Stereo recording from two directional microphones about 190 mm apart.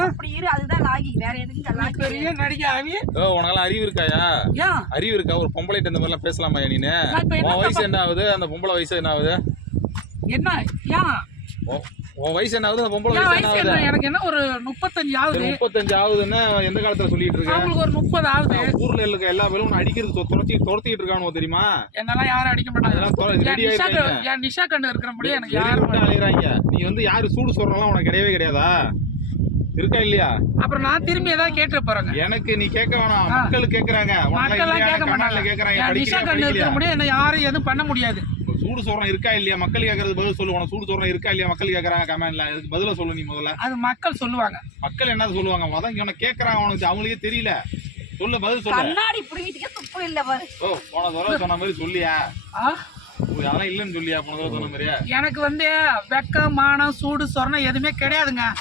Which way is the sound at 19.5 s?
45° left (ahead or behind).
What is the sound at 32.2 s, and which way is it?
Speech, 50° left (ahead or behind).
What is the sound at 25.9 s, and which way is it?
Speech, 45° left (ahead or behind).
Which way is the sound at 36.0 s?
15° right (ahead or behind).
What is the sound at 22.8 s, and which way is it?
Speech, 45° left (ahead or behind).